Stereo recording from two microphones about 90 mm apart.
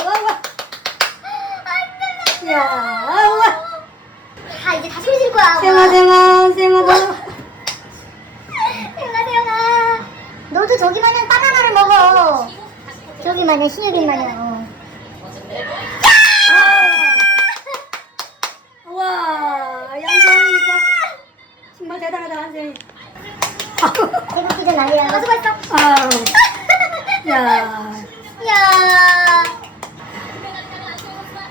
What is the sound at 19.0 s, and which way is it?
Cat, centre (ahead or behind).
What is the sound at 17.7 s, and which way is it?
Clapping, 5° right (ahead or behind).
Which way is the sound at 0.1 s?
5° right (ahead or behind).